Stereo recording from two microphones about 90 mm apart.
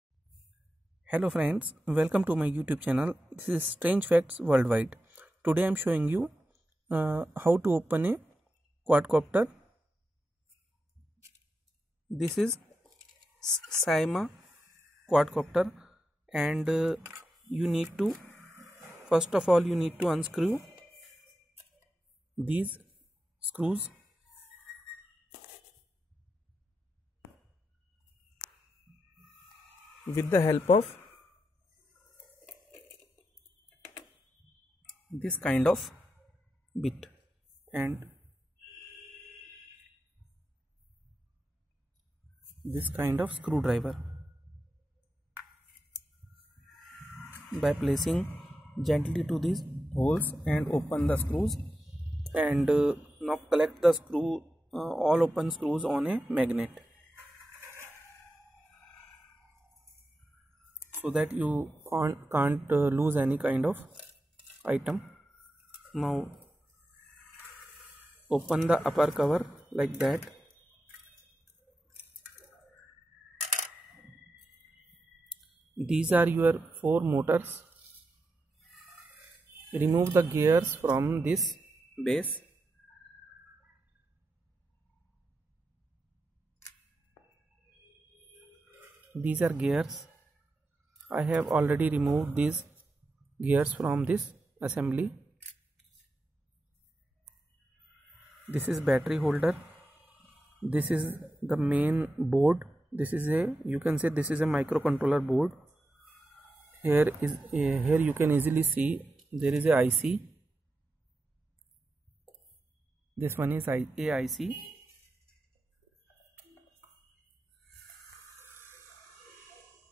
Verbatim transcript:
Hello friends, welcome to my YouTube channel. This is Strange Facts Worldwide. Today I am showing you uh, how to open a quadcopter. This is Syama quadcopter, and uh, you need to first of all you need to unscrew these screws. With the help of this kind of bit, and this kind of screwdriver, by placing gently to these holes and open the screws, and uh, now collect the screw uh, all open screws on a magnet, so that you can't, can't uh, lose any kind of item. Now open the upper cover like that, these are your four motors. Remove the gears from this base. These are gears. I have already removed these gears from this assembly. This is battery holder. This is the main board. This is a, you can say this is a microcontroller board. Here is a, here you can easily see there is a I C. This one is a I C.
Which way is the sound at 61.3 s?
20° right (ahead or behind).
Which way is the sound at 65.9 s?
Centre (ahead or behind).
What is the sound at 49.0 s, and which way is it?
Speech, centre (ahead or behind).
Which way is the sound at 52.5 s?
5° right (ahead or behind).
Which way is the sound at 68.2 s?
15° right (ahead or behind).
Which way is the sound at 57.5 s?
30° right (ahead or behind).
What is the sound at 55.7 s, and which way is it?
Speech, 15° right (ahead or behind).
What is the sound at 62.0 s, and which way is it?
Speech, 30° right (ahead or behind).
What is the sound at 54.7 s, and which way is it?
Speech, centre (ahead or behind).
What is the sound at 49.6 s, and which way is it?
Speech, 20° left (ahead or behind).